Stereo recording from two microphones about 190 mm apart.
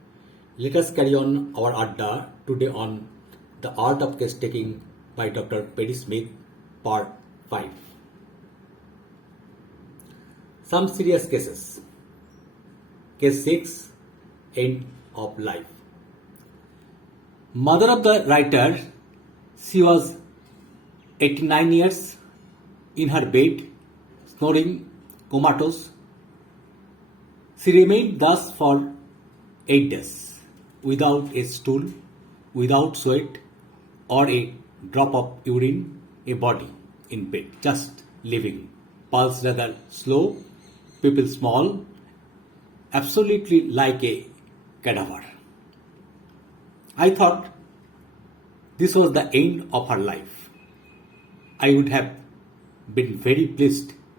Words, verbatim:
Let us carry on our Adda today on The Art of Case Taking by Doctor Perry Smith, Part five. Some serious cases. Case six, End of Life. Mother of the writer, she was eighty-nine years, in her bed, snoring, comatose. She remained thus for eight days, without a stool, without sweat, or a drop of urine, a body in bed, just living. Pulse rather slow, pupil small, absolutely like a cadaver. I thought this was the end of her life. I would have been very pleased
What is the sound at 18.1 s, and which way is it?
Speech, 40° right (ahead or behind).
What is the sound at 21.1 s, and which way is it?
Speech, 40° right (ahead or behind).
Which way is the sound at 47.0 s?
40° right (ahead or behind).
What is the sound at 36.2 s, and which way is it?
Speech, 40° right (ahead or behind).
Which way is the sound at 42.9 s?
40° right (ahead or behind).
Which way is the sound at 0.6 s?
35° right (ahead or behind).